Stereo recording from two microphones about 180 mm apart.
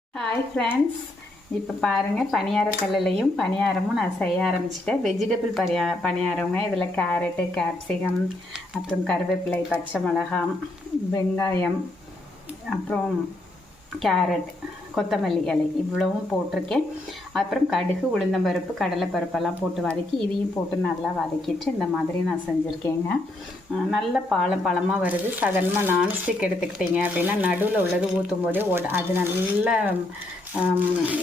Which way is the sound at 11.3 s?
15° left (ahead or behind).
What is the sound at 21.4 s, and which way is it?
Speech, centre (ahead or behind).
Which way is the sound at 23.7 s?
Centre (ahead or behind).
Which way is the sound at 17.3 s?
Centre (ahead or behind).